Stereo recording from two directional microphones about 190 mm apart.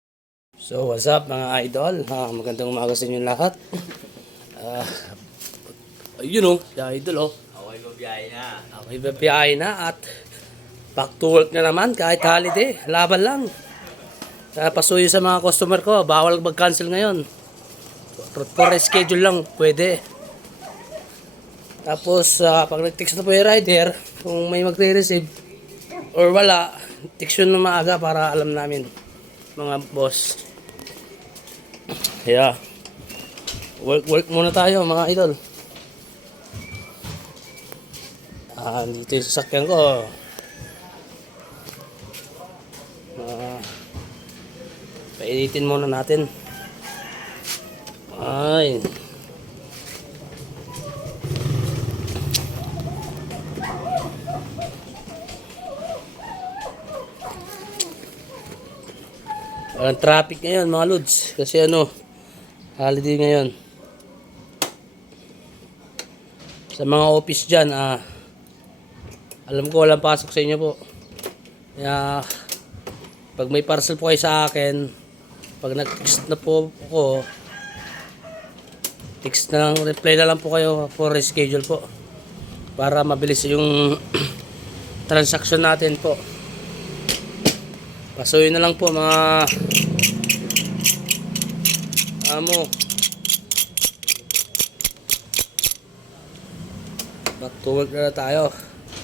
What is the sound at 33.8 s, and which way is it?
Speech, 10° left (ahead or behind).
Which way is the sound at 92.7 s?
60° right (ahead or behind).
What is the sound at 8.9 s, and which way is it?
Speech, centre (ahead or behind).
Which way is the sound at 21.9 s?
15° left (ahead or behind).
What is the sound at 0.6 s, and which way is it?
Speech, 10° left (ahead or behind).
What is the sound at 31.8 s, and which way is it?
Door, 15° left (ahead or behind).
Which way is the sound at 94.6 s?
60° right (ahead or behind).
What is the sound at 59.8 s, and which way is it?
Speech, 5° left (ahead or behind).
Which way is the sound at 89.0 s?
10° left (ahead or behind).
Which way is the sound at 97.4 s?
10° left (ahead or behind).